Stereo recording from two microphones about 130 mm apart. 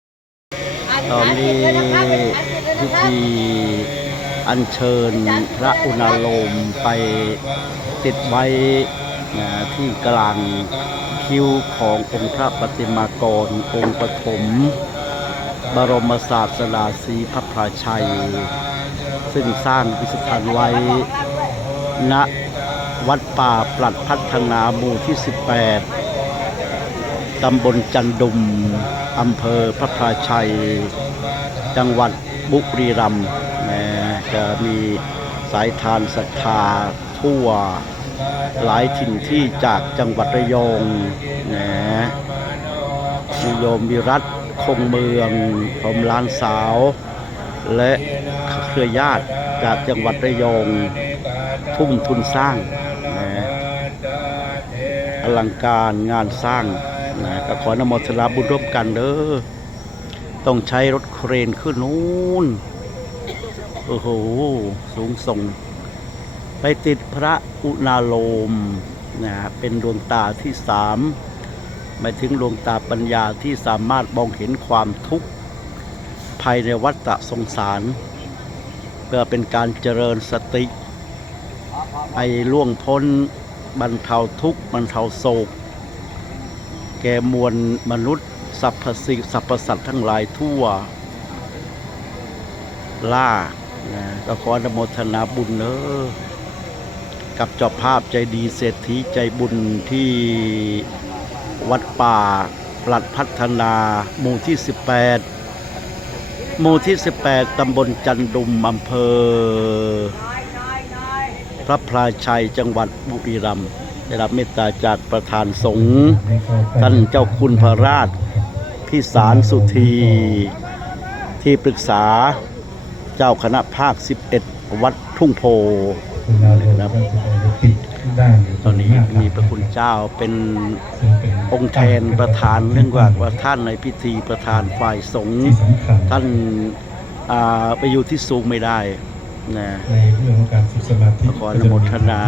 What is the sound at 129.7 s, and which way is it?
Speech, 5° left (ahead or behind).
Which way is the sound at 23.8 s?
10° left (ahead or behind).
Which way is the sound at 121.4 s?
15° right (ahead or behind).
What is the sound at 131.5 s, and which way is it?
Speech, 5° left (ahead or behind).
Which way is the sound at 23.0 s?
10° left (ahead or behind).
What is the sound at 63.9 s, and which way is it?
Speech, 25° left (ahead or behind).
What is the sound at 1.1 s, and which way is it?
Speech, 40° left (ahead or behind).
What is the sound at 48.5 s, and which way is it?
Sheep, 5° right (ahead or behind).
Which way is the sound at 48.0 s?
15° right (ahead or behind).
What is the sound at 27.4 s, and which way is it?
A man's voice, centre (ahead or behind).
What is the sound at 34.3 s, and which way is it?
Music, 10° right (ahead or behind).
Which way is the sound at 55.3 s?
5° left (ahead or behind).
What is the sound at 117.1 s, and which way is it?
Speech, 15° right (ahead or behind).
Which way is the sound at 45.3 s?
20° right (ahead or behind).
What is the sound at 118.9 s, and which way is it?
Speech, 20° right (ahead or behind).